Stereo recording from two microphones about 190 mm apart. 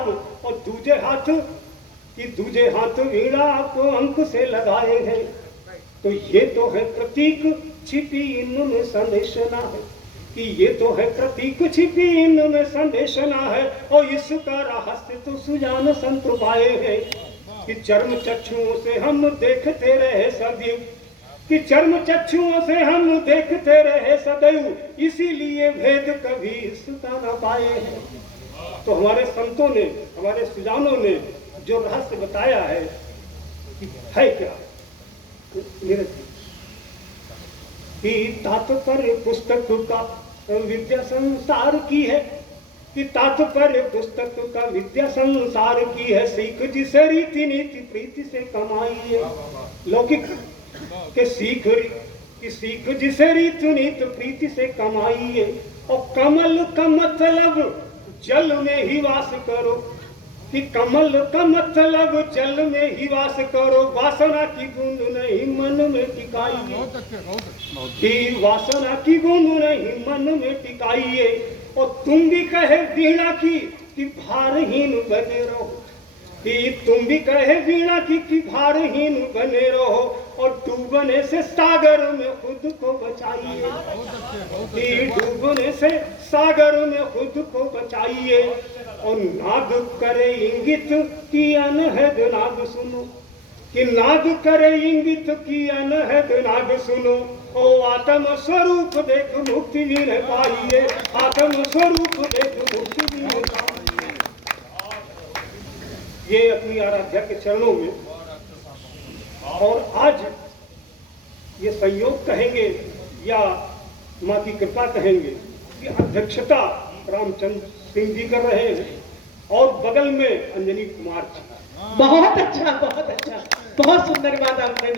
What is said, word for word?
और दूजे हाथ कि दूजे हाथ वीणा आप अंक से लगाए हैं, तो ये तो है प्रतीक छिपी इनमें संदेशना है, कि ये तो है प्रतीक छिपी इनमें संदेशना है, और इसका रहस्य तो सुजान संत पाए हैं, कि चर्म चक्षुओं से हम देखते रहे सदैव, कि चर्म चक्षुओं से हम देखते रहे सदैव, इसीलिए भेद कभी इसका न पाए हैं। तो हमारे संतों ने, हमारे सुजानों ने जो रहस्य बताया है कि है क्या, कि तात्पर्य पुस्तक का विद्या संसार की है, कि तात्पर्य पुस्तक का विद्या संसार की है, सीख जिसे रीति नीति प्रीति से कमाई है। लौकिक के सीख कि सीख जिसे रीति नीति प्रीति से कमाई है, और कमल का मतलब जल में ही वास करो, कि कमल का मतलब जल में ही वास करो, वासना की बूंद नहीं मन में टिकाइए, कि वासना की बूंद नहीं मन में टिकाइए। और तुम भी कहे वीणा की कि भारहीन बने रहो, कि तुम भी कहे वीणा की कि भारहीन बने रहो, और डूबने से सागर में खुद को बचाइए, कि डूबने से सागर में खुद को बचाइए। और नाद करे इंगित कि अनहद नाद सुनो, कि नाद करे इंगित कि अनहद नाद सुनो, ओ आत्म स्वरूप देख मुक्ति भी न पाइए, आत्म स्वरूप देख मुक्ति भी न पाइए। ये अपनी आराध्या के चरणों में। और आज ये संयोग कहेंगे या माँ की कृपा कहेंगे कि अध्यक्षता रामचंद्र सिंह जी कर रहे हैं, और बगल में अंजनी कुमार जी। बहुत अच्छा, बहुत अच्छा, बहुत सुंदर बात आपने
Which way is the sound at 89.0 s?
65° left (ahead or behind).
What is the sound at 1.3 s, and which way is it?
Speech, 55° left (ahead or behind).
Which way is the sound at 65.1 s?
65° left (ahead or behind).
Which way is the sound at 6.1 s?
65° left (ahead or behind).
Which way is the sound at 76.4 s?
65° left (ahead or behind).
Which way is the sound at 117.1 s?
50° left (ahead or behind).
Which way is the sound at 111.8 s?
65° left (ahead or behind).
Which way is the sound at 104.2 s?
75° left (ahead or behind).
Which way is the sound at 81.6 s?
70° left (ahead or behind).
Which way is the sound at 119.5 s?
65° left (ahead or behind).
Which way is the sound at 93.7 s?
65° left (ahead or behind).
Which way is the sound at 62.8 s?
65° left (ahead or behind).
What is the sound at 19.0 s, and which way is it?
Speech, 65° left (ahead or behind).